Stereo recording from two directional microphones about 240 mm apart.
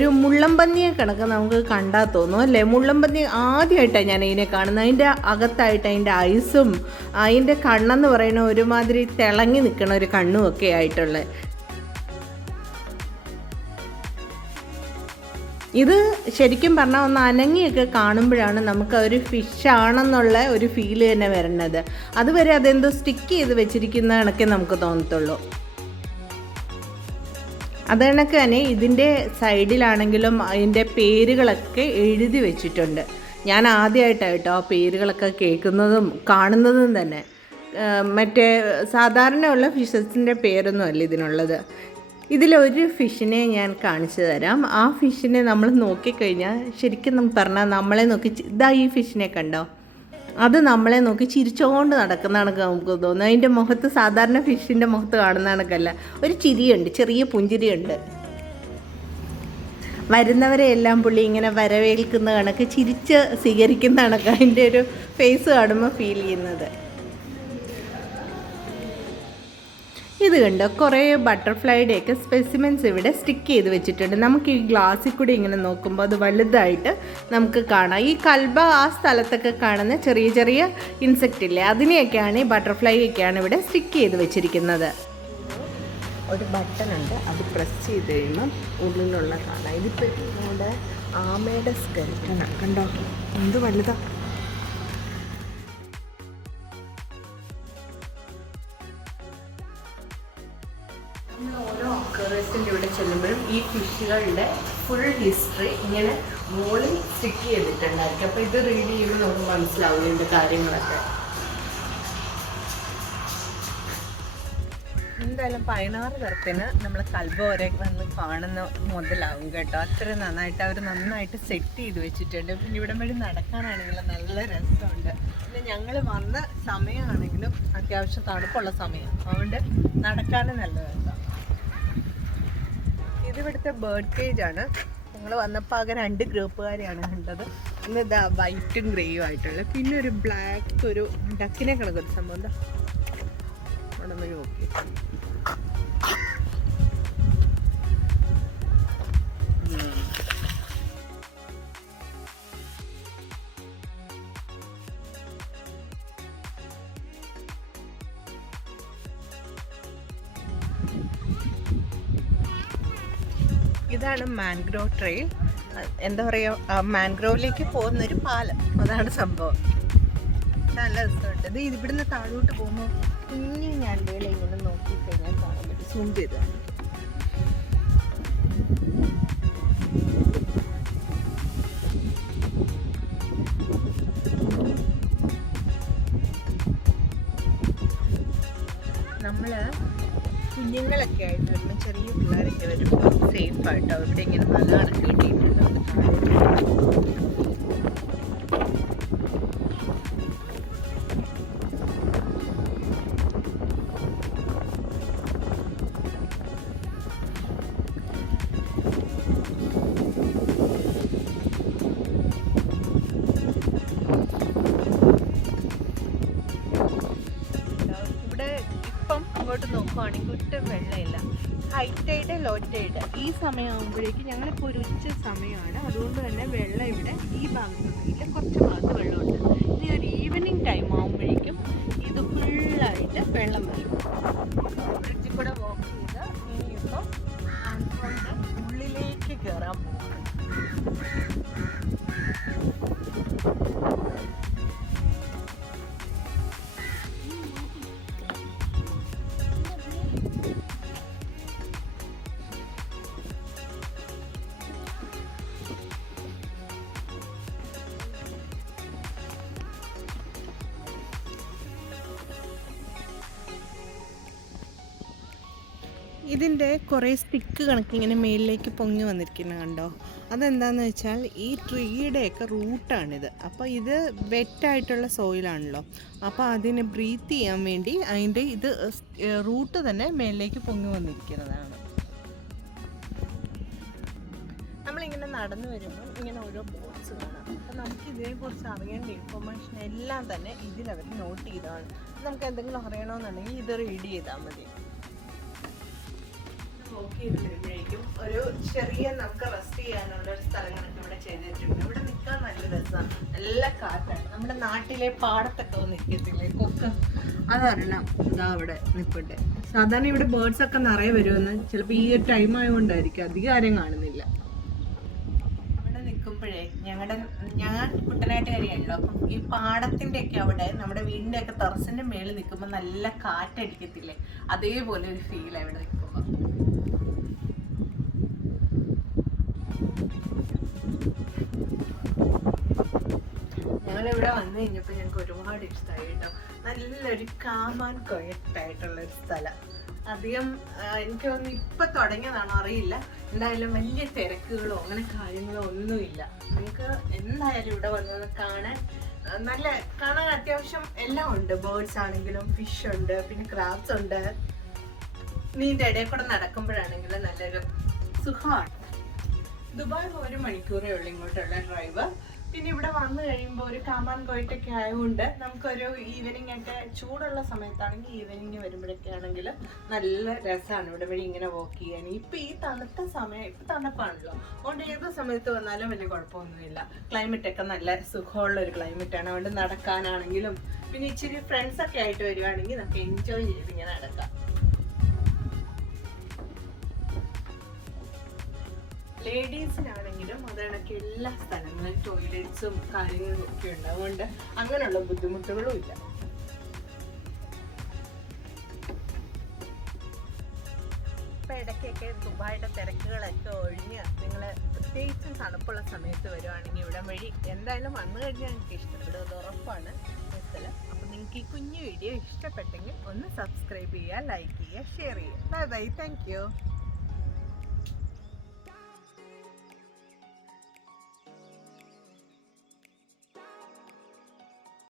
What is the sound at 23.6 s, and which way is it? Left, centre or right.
A woman's voice, centre.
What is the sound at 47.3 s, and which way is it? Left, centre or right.
A woman's voice, centre.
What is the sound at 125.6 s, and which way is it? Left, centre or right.
Speech, centre.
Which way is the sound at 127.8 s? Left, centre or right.
Centre.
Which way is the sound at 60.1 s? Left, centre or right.
Centre.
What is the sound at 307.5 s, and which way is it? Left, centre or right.
Speech, right.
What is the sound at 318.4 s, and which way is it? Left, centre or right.
A woman's voice, centre.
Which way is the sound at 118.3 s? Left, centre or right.
Centre.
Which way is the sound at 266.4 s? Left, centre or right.
Right.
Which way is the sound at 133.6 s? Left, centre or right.
Centre.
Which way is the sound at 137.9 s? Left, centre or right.
Right.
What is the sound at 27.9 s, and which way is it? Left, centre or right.
A woman's voice, centre.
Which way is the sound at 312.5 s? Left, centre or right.
Right.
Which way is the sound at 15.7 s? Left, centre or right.
Centre.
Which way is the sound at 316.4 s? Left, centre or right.
Centre.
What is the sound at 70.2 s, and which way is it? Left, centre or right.
A woman's voice, centre.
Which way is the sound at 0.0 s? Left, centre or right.
Centre.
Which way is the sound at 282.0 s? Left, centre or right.
Centre.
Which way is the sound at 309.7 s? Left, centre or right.
Right.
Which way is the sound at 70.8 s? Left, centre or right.
Centre.